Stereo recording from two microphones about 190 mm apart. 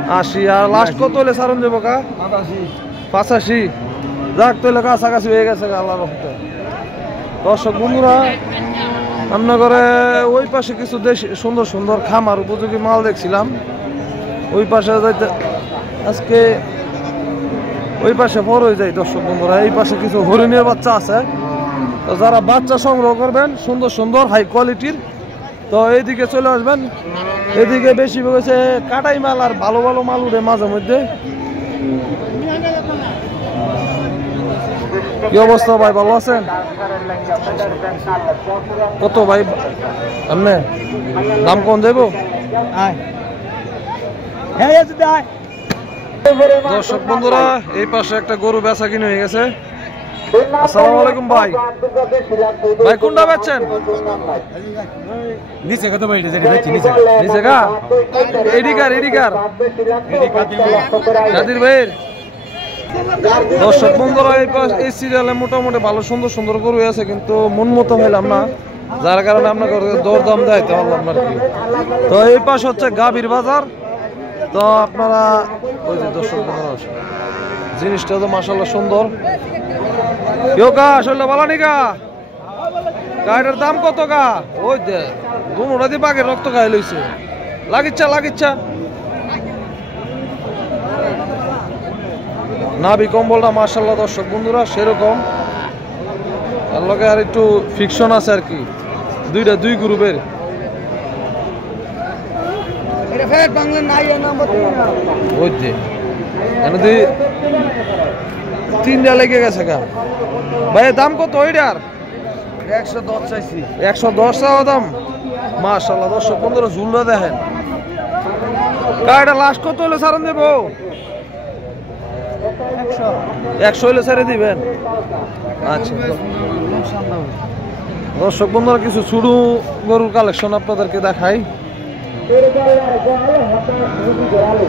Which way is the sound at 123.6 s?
Centre (ahead or behind).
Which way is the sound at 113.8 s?
15° right (ahead or behind).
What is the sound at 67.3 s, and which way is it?
Speech, 10° left (ahead or behind).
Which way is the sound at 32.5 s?
40° left (ahead or behind).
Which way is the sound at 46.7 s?
5° left (ahead or behind).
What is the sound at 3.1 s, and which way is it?
Speech, 5° right (ahead or behind).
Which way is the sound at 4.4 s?
5° left (ahead or behind).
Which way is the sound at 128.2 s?
10° right (ahead or behind).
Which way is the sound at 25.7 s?
5° right (ahead or behind).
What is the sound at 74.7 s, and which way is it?
Speech, 10° left (ahead or behind).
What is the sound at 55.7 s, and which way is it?
A man's voice, 25° right (ahead or behind).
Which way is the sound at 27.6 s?
5° left (ahead or behind).